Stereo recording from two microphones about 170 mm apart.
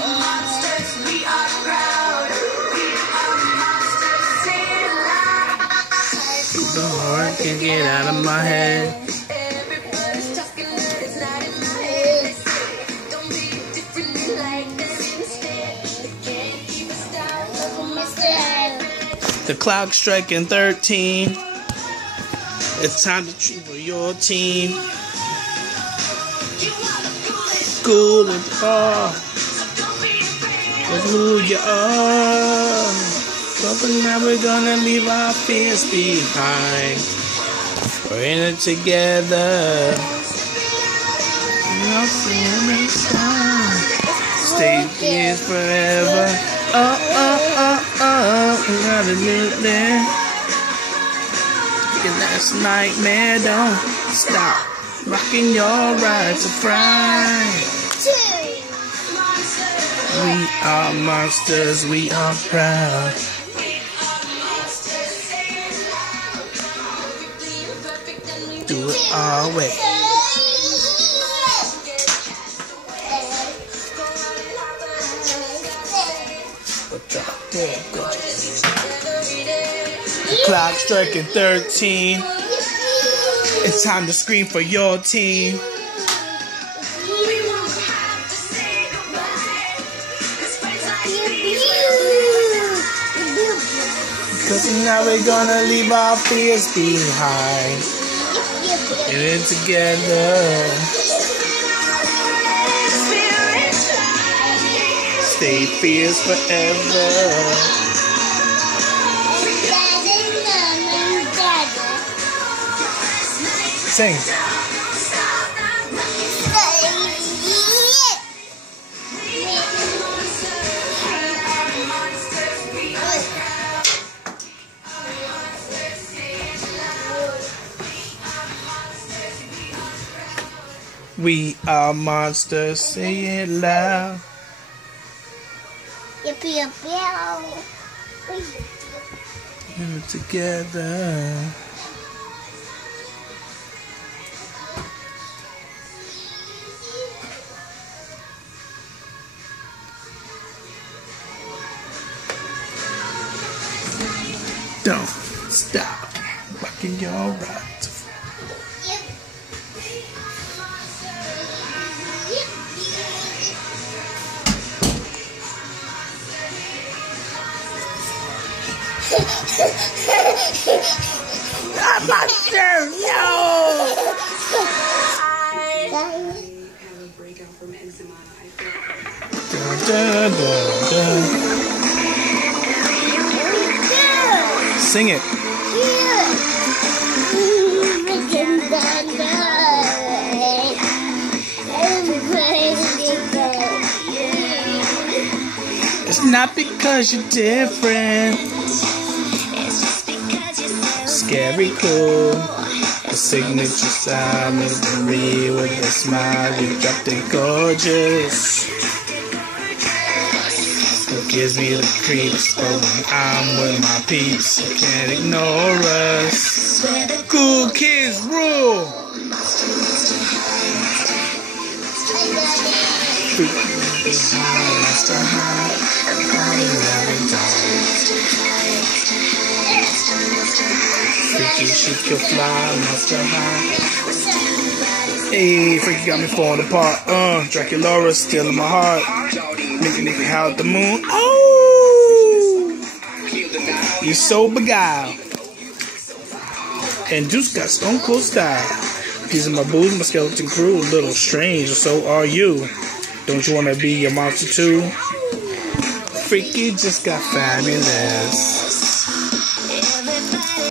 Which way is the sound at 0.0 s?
20° right (ahead or behind).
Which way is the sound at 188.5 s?
10° right (ahead or behind).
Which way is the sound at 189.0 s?
15° left (ahead or behind).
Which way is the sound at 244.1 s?
5° left (ahead or behind).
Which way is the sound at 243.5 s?
10° right (ahead or behind).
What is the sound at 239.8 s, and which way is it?
Speech, 15° right (ahead or behind).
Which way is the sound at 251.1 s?
5° left (ahead or behind).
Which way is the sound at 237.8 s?
10° left (ahead or behind).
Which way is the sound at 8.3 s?
10° left (ahead or behind).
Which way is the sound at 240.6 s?
10° left (ahead or behind).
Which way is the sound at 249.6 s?
20° right (ahead or behind).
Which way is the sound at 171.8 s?
20° left (ahead or behind).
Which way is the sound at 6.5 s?
15° right (ahead or behind).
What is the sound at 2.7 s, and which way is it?
Music, 15° right (ahead or behind).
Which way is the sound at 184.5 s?
10° right (ahead or behind).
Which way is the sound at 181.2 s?
10° right (ahead or behind).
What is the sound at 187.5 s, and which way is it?
Music, 10° left (ahead or behind).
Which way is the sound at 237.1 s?
10° left (ahead or behind).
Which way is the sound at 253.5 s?
15° right (ahead or behind).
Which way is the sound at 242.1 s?
10° left (ahead or behind).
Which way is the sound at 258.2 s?
20° right (ahead or behind).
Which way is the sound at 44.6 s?
15° left (ahead or behind).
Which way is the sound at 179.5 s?
25° left (ahead or behind).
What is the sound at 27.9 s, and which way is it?
Music, 15° left (ahead or behind).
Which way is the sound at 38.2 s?
Centre (ahead or behind).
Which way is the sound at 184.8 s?
Centre (ahead or behind).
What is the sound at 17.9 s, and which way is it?
Music, 15° left (ahead or behind).